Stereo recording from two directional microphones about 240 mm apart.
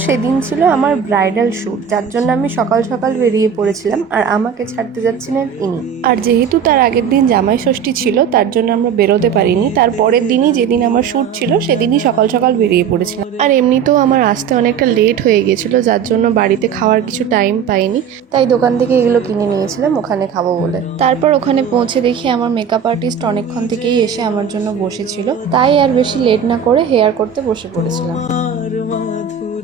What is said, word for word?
সেদিন ছিল আমার ব্রাইডাল শ্যুট, যার জন্য আমি সকাল সকাল বেরিয়ে পড়েছিলাম আর আমাকে ছাড়তে যাচ্ছিলেন ইনি। আর যেহেতু তার আগের দিন জামাই ষষ্ঠী ছিল তার জন্য আমরা বেরোতে পারিনি। তার পরের দিনই যেদিন আমার শ্যুট ছিল সেদিনই সকাল সকাল বেরিয়ে পড়েছিলাম। আর এমনিতেও আমার আসতে অনেকটা লেট হয়ে গেছিলো, যার জন্য বাড়িতে খাওয়ার কিছু টাইম পাইনি, তাই দোকান থেকে এগুলো কিনে নিয়েছিলাম ওখানে খাবো বলে। তারপর ওখানে পৌঁছে দেখি আমার মেকআপ আর্টিস্ট অনেকক্ষণ থেকেই এসে আমার জন্য বসেছিল, তাই আর বেশি লেট না করে হেয়ার করতে বসে পড়েছিলাম।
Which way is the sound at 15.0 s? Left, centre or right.
Right.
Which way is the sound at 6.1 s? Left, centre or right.
Right.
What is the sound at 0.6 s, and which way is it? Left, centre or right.
Speech, centre.